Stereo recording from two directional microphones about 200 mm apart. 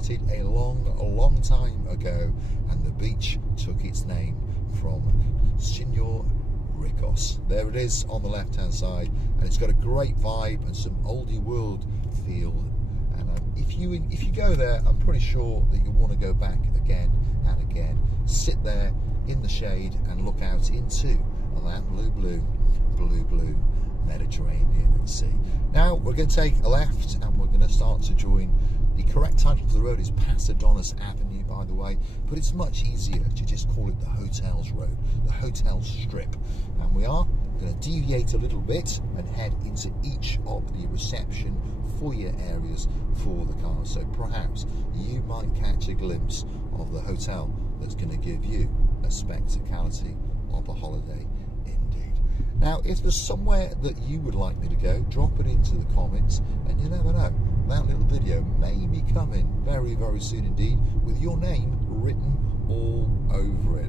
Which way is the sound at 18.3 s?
30° left (ahead or behind).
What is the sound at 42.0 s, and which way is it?
Speech, 25° left (ahead or behind).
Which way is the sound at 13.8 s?
30° left (ahead or behind).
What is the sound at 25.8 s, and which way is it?
Speech, 30° left (ahead or behind).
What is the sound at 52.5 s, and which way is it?
A man's voice, 25° left (ahead or behind).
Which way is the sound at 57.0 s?
30° left (ahead or behind).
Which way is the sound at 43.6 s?
25° left (ahead or behind).